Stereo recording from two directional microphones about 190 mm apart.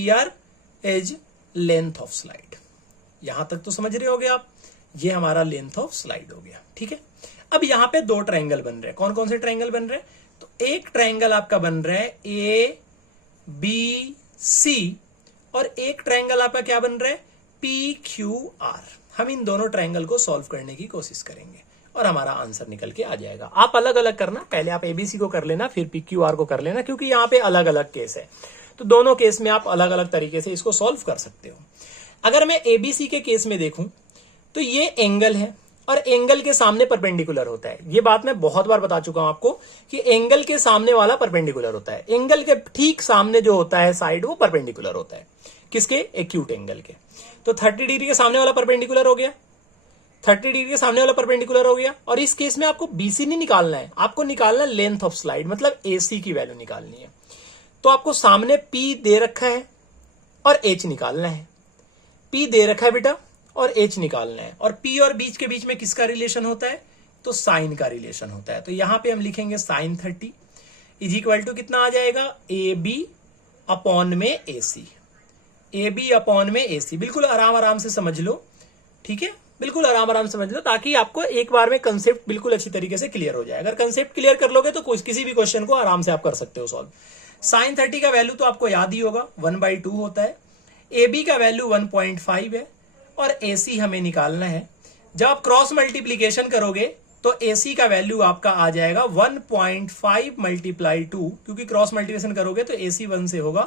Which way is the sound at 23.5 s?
10° left (ahead or behind).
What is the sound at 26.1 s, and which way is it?
Speech, 10° right (ahead or behind).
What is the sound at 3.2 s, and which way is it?
Speech, 45° left (ahead or behind).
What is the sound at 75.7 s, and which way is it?
A woman's voice, 50° left (ahead or behind).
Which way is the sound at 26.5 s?
5° left (ahead or behind).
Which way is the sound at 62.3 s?
20° left (ahead or behind).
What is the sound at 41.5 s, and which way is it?
Speech, 15° left (ahead or behind).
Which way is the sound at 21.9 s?
45° left (ahead or behind).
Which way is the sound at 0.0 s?
45° left (ahead or behind).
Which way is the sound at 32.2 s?
30° left (ahead or behind).